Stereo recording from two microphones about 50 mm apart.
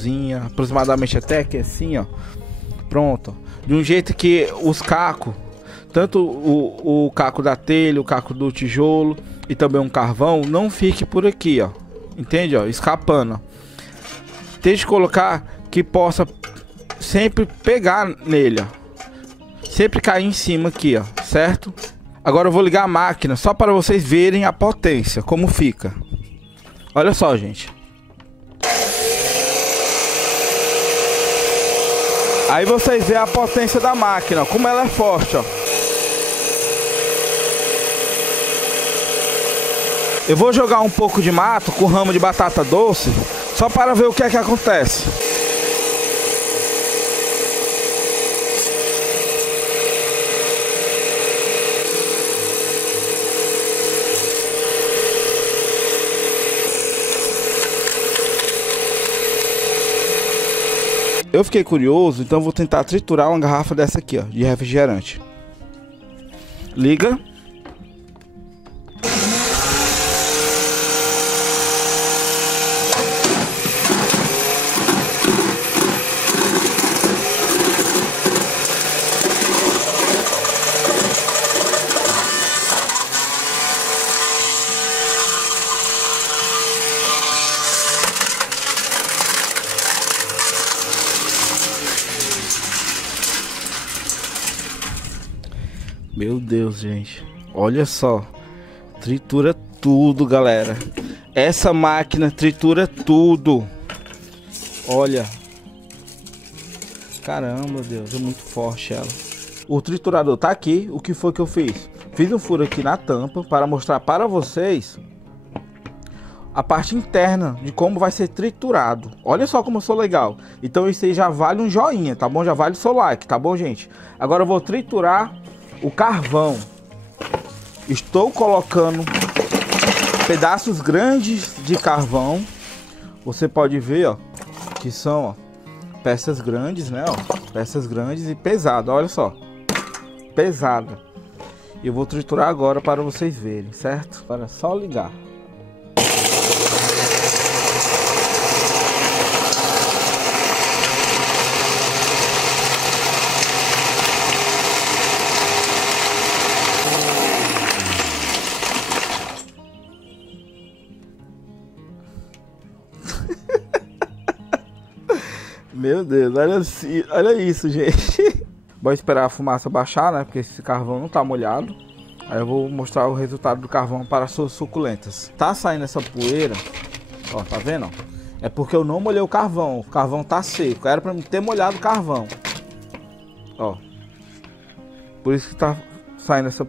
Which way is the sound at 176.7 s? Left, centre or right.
Right.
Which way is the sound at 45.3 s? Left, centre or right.
Left.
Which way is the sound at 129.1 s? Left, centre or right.
Right.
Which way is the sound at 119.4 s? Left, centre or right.
Right.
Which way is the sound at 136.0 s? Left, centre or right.
Centre.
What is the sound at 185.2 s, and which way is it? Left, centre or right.
Speech, right.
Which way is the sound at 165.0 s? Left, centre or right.
Centre.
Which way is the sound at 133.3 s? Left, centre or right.
Right.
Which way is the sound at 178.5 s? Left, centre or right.
Centre.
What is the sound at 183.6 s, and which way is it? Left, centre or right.
Speech, centre.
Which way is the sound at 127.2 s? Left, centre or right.
Right.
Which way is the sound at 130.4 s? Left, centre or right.
Centre.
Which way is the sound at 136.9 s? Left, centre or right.
Centre.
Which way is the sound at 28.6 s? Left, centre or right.
Right.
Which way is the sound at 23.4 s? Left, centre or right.
Centre.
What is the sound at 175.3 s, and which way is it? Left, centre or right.
Speech, centre.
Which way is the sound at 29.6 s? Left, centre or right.
Centre.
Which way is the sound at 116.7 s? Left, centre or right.
Right.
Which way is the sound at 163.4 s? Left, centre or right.
Centre.